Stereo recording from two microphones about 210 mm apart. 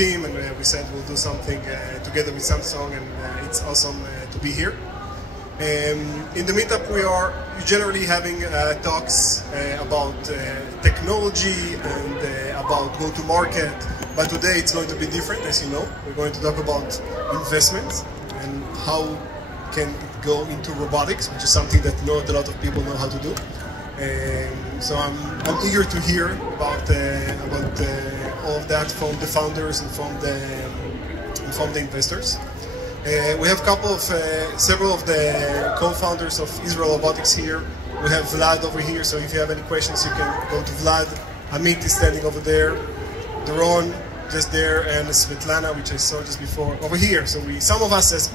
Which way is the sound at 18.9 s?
20° right (ahead or behind).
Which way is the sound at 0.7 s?
15° right (ahead or behind).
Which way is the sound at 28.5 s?
15° right (ahead or behind).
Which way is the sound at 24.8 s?
15° right (ahead or behind).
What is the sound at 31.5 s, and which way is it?
Speech, 15° right (ahead or behind).